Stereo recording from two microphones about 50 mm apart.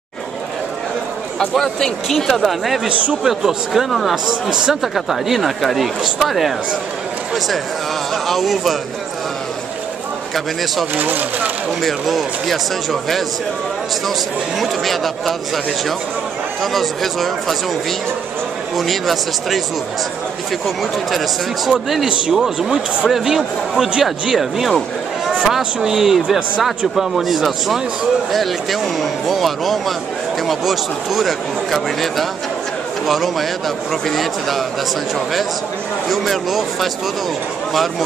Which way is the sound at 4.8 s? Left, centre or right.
Centre.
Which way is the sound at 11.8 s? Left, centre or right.
Centre.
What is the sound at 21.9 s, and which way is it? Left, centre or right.
A man's voice, centre.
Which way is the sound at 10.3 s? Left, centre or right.
Centre.